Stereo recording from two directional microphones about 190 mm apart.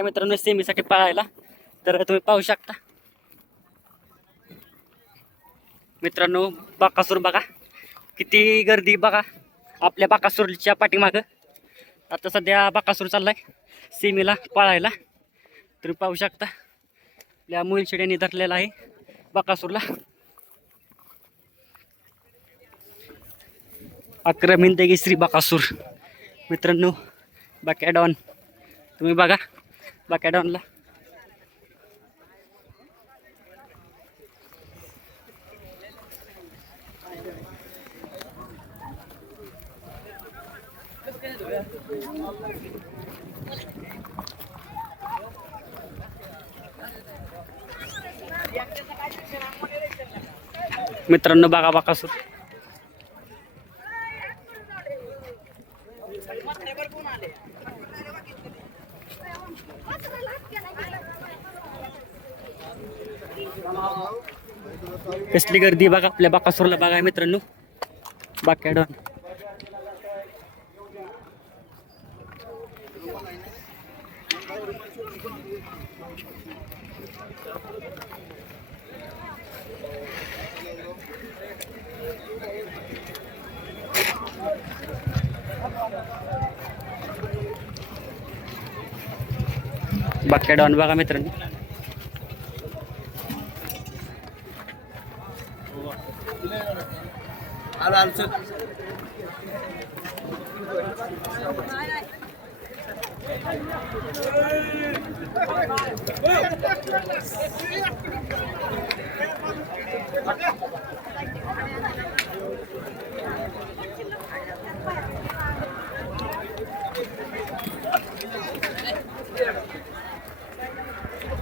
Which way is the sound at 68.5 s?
50° left (ahead or behind).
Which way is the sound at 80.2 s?
65° right (ahead or behind).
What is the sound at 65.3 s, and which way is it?
Speech, 50° left (ahead or behind).